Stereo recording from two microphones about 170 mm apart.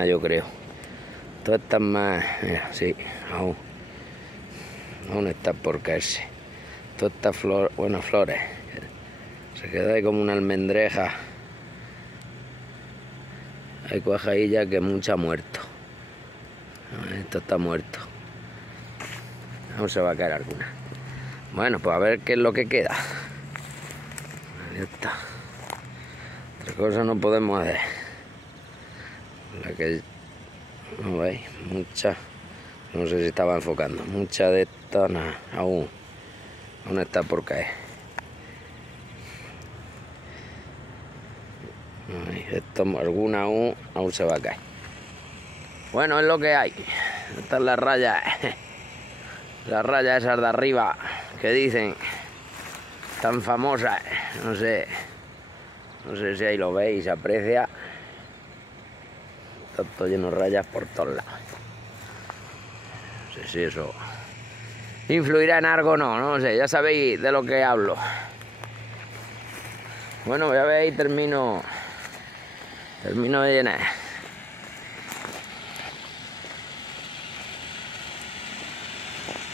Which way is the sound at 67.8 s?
15° right (ahead or behind).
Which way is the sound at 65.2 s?
5° right (ahead or behind).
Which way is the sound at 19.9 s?
15° right (ahead or behind).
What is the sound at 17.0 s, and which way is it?
Speech, 5° right (ahead or behind).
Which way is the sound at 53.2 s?
10° right (ahead or behind).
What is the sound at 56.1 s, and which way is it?
Speech, 15° right (ahead or behind).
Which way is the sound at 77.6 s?
25° left (ahead or behind).